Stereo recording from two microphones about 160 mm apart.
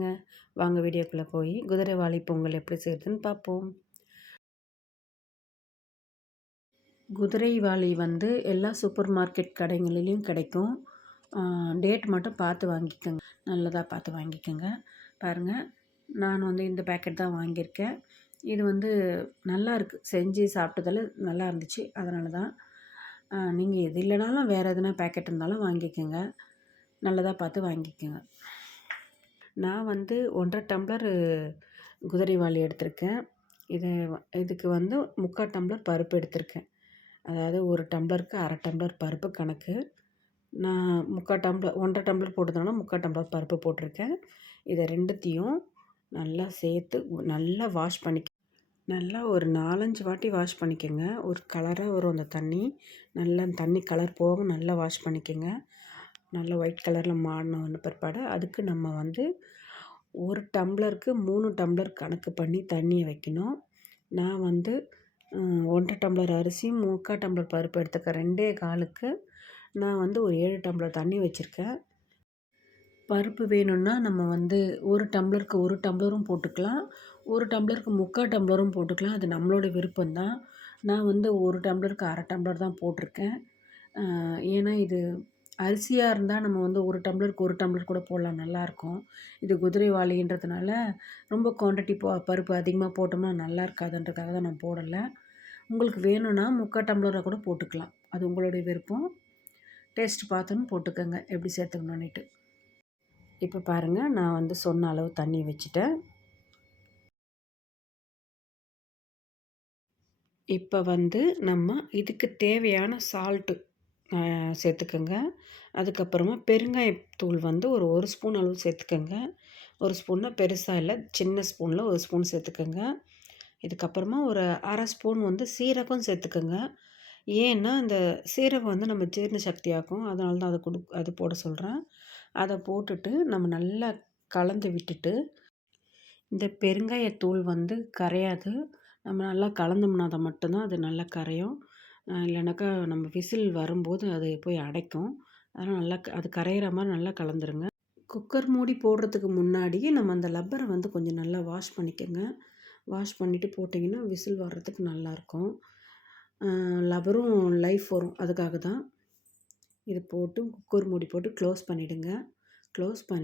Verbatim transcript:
வாங்க வீடியோக்குள்ளே போய் குதிரைவாலி பொங்கல் எப்படி செய்கிறதுன்னு பார்ப்போம். குதிரைவாலி வந்து எல்லா சூப்பர் மார்க்கெட் கடைகளிலையும் கிடைக்கும். டேட் மட்டும் பார்த்து வாங்கிக்கோங்க, நல்லதாக பார்த்து வாங்கிக்கோங்க. பாருங்கள், நான் வந்து இந்த பேக்கெட் தான் வாங்கியிருக்கேன். இது வந்து நல்லா இருக்குது, செஞ்சு சாப்பிட்டதில் நல்லா இருந்துச்சு, அதனால தான். நீங்கள் எது இல்லைனாலும் வேறு எதுனா பேக்கெட் இருந்தாலும் வாங்கிக்கோங்க, நல்லதாக பார்த்து வாங்கிக்கோங்க. நான் வந்து ஒன்றரை டம்ளர் குதிரைவாலி எடுத்திருக்கேன். இது இதுக்கு வந்து முக்கால் டம்ளர் பருப்பு எடுத்திருக்கேன். அதாவது ஒரு டம்ளருக்கு அரை டம்ளர் பருப்பு கணக்கு. நான் முக்கால் டம்ளர் ஒன்றரை டம்ளர் போட்டதுனால முக்கால் டம்ளர் பருப்பு போட்டிருக்கேன். இதை ரெண்டுத்தையும் நல்லா சேர்த்து நல்லா வாஷ் பண்ணிக்க நல்லா ஒரு நாலஞ்சு வாட்டி வாஷ் பண்ணிக்கோங்க. ஒரு கலராக வரும் அந்த தண்ணி, நல்லா தண்ணி கலர் போக நல்லா வாஷ் பண்ணிக்கோங்க. நல்லா ஒயிட் கலரில் மாறின பிற்பாடு அதுக்கு நம்ம வந்து ஒரு டம்ளருக்கு மூணு டம்ளர் கணக்கு பண்ணி தண்ணியை வைக்கணும். நான் வந்து ஒன்றரை டம்ளர் அரிசி முக்கால் டம்ளர் பருப்பு எடுத்துக்க ரெண்டே காலுக்கு நான் வந்து ஒரு ஏழு டம்ளர் தண்ணி வச்சுருக்கேன். பருப்பு வேணும்னா நம்ம வந்து ஒரு டம்ளருக்கு ஒரு டம்ளரும் போட்டுக்கலாம், ஒரு டம்ளருக்கு முக்கால் டம்ளரும் போட்டுக்கலாம். அது நம்மளோட விருப்பம்தான். நான் வந்து ஒரு டம்ளருக்கு அரை டம்ளர் தான் போட்டிருக்கேன். ஏன்னா இது அரிசியாக இருந்தால் நம்ம வந்து ஒரு டம்ளருக்கு ஒரு டம்ளர் கூட போடலாம், நல்லாயிருக்கும். இது குதிரைவாலின்றதுனால ரொம்ப குவான்டிட்டி போ பருப்பு அதிகமாக போட்டோம்னா நல்லா இருக்காதுன்றதுக்காக தான் நான் போடலை. உங்களுக்கு வேணும்னா முக்கால் டம்ளராக கூட போட்டுக்கலாம், அது உங்களுடைய விருப்பம். டேஸ்ட் பார்த்தோன்னு போட்டுக்கோங்க எப்படி சேர்த்துக்கணுன்னுட்டு. இப்போ பாருங்கள், நான் வந்து சொன்ன அளவு தண்ணி வச்சுட்டேன். இப்போ வந்து நம்ம இதுக்கு தேவையான சால்ட்டு சேர்த்துக்கோங்க. அதுக்கப்புறமா பெருங்காயத்தூள் வந்து ஒரு ஒரு ஸ்பூன் அளவு சேர்த்துக்கோங்க. ஒரு ஸ்பூன்னா பெருசாக இல்லை, சின்ன ஸ்பூனில் ஒரு ஸ்பூன் சேர்த்துக்கோங்க. இதுக்கப்புறமா ஒரு அரை ஸ்பூன் வந்து சீரகம் சேர்த்துக்கோங்க. ஏன்னா அந்த சீரகம் வந்து நம்ம ஜீரண சக்தியாகும், அதனால தான் அதை கொடு அது போட சொல்கிறேன். அதை போட்டுட்டு நம்ம நல்லா கலந்து விட்டுட்டு, இந்த பெருங்காயத்தூள் வந்து கரையாது, நம்ம நல்லா கலந்தோம்னா அதை மட்டும்தான் அது நல்லா கரையும். இல்லைனாக்கா நம்ம விசில் வரும்போது அது போய் அடைக்கும். அதனால் நல்லா அது கரையிற மாதிரி நல்லா கலந்துருங்க. குக்கர் மூடி போடுறதுக்கு முன்னாடியே நம்ம அந்த லப்பரை வந்து கொஞ்சம் நல்லா வாஷ் பண்ணிக்கோங்க. வாஷ் பண்ணிவிட்டு போட்டிங்கன்னா விசில் வர்றதுக்கு நல்லாயிருக்கும். லப்பரும் லைஃப் வரும், அதுக்காக தான். இது போட்டு குக்கர் மூடி போட்டு க்ளோஸ் பண்ணிவிடுங்க. க்ளோஸ் பண்ணி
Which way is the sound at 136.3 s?
10° left (ahead or behind).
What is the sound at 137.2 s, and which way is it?
Speech, centre (ahead or behind).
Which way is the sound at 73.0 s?
25° left (ahead or behind).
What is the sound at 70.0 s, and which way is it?
Speech, 20° left (ahead or behind).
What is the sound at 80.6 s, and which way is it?
Speech, 20° left (ahead or behind).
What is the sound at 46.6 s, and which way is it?
Speech, 20° left (ahead or behind).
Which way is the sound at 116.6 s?
30° left (ahead or behind).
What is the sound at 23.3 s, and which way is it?
Speech, 15° left (ahead or behind).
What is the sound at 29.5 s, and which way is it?
Speech, 20° left (ahead or behind).